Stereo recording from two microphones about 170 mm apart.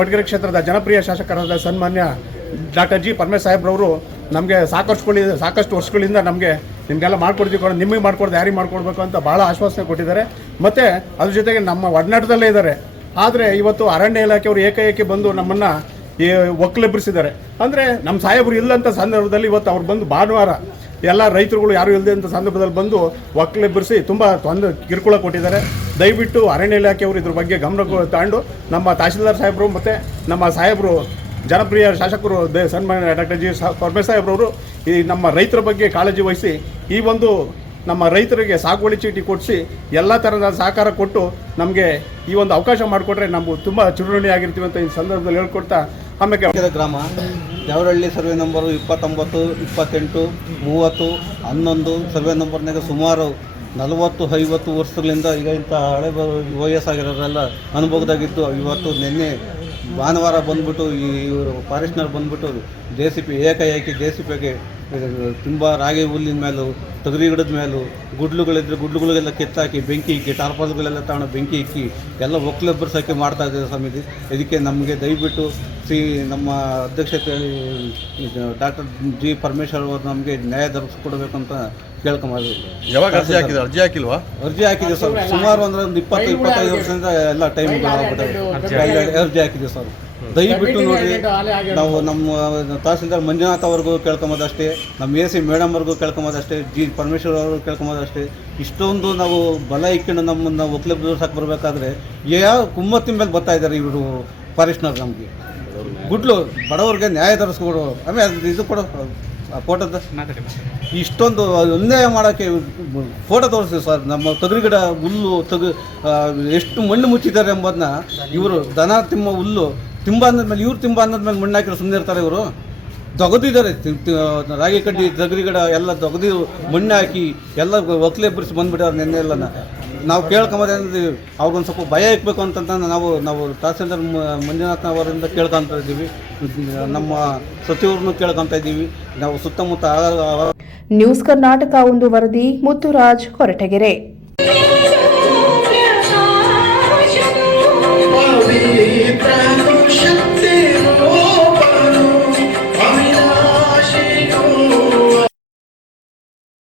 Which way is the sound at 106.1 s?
5° left (ahead or behind).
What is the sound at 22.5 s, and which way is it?
A man's voice, 5° right (ahead or behind).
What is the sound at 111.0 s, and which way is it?
A man's voice, centre (ahead or behind).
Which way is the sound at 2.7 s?
5° right (ahead or behind).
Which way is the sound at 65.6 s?
5° right (ahead or behind).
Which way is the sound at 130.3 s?
5° right (ahead or behind).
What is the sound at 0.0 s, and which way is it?
A man's voice, 5° right (ahead or behind).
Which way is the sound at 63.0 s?
Centre (ahead or behind).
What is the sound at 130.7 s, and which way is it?
A man's voice, 30° right (ahead or behind).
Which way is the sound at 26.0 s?
5° right (ahead or behind).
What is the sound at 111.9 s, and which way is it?
A man's voice, centre (ahead or behind).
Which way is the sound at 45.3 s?
10° right (ahead or behind).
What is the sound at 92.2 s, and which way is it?
A man's voice, centre (ahead or behind).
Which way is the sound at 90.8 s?
15° left (ahead or behind).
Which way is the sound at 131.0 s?
Centre (ahead or behind).